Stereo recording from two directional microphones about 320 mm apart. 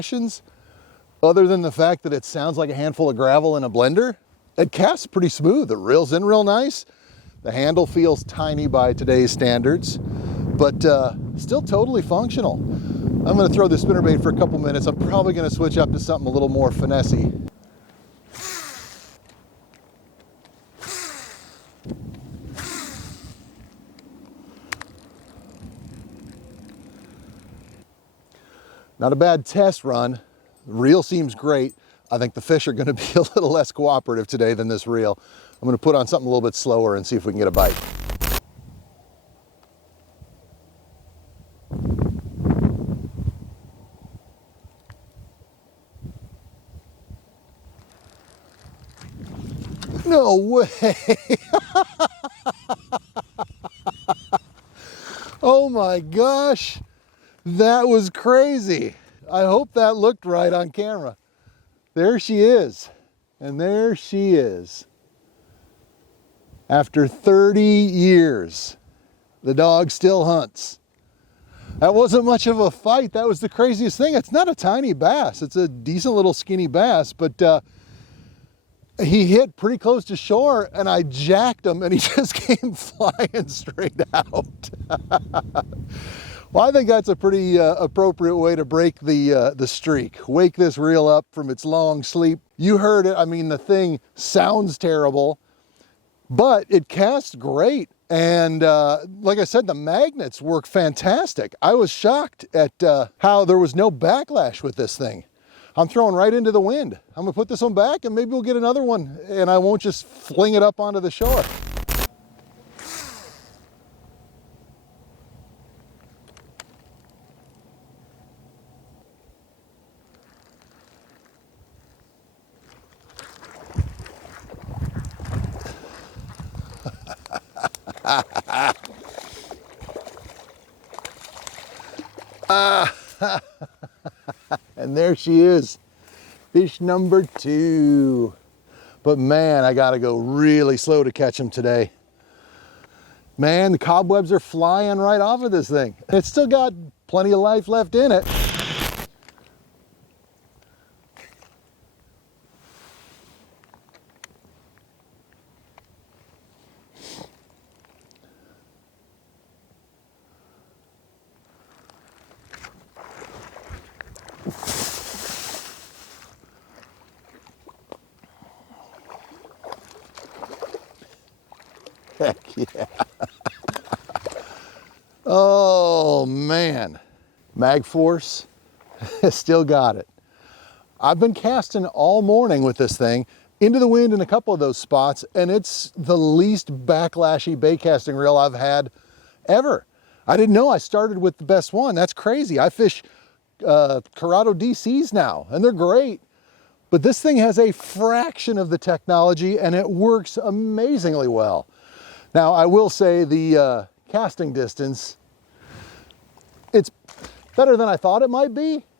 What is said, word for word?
other than the fact that it sounds like a handful of gravel in a blender. It casts pretty smooth. It reels in real nice. The handle feels tiny by today's standards, but uh, still totally functional. I'm going to throw this spinnerbait for a couple minutes. I'm probably going to switch up to something a little more finessey. Not a bad test run. The reel seems great. I think the fish are going to be a little less cooperative today than this reel. I'm going to put on something a little bit slower and see if we can get a bite. No way! Oh my gosh! That was crazy. I hope that looked right on camera. There she is. And there she is. After thirty years, the dog still hunts. That wasn't much of a fight. That was the craziest thing. It's not a tiny bass. It's a decent little skinny bass, but uh, he hit pretty close to shore and I jacked him and he just came flying straight out. Well, I think that's a pretty uh, appropriate way to break the uh, the streak. Wake this reel up from its long sleep. You heard it. I mean, the thing sounds terrible, but it casts great. And uh, like I said, the magnets work fantastic. I was shocked at uh, how there was no backlash with this thing. I'm throwing right into the wind. I'm gonna put this one back and maybe we'll get another one and I won't just fling it up onto the shore. And there she is, fish number two. But man, I gotta go really slow to catch him today. Man, the cobwebs are flying right off of this thing. It's still got plenty of life left in it. Heck yeah. Oh man, Magforce still got it. I've been casting all morning with this thing into the wind in a couple of those spots, and it's the least backlashy bait casting reel I've had ever. I didn't know I started with the best one. That's crazy. I fish uh, Curado D Cs now, and they're great. But this thing has a fraction of the technology, and it works amazingly well. Now, I will say the uh, casting distance, it's better than I thought it might be.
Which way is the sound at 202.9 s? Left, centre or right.
Centre.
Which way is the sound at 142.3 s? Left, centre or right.
Centre.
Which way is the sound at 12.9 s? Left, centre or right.
Centre.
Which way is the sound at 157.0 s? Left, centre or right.
Centre.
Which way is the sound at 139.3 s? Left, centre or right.
Centre.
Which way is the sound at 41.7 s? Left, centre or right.
Centre.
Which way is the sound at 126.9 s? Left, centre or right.
Centre.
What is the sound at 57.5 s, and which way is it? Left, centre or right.
Speech, centre.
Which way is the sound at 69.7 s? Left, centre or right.
Centre.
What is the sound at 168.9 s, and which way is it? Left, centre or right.
Boat, centre.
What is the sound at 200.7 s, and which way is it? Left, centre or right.
Speech, centre.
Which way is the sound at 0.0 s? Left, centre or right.
Centre.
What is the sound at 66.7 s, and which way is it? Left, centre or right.
A man's voice, centre.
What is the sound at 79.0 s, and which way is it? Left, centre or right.
Speech, centre.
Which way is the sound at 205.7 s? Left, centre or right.
Centre.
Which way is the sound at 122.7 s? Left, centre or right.
Centre.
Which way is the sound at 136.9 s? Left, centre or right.
Centre.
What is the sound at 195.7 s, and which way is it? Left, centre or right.
Speech, centre.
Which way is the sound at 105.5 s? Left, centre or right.
Centre.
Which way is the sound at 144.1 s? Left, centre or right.
Centre.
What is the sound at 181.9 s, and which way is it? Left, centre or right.
Speech, centre.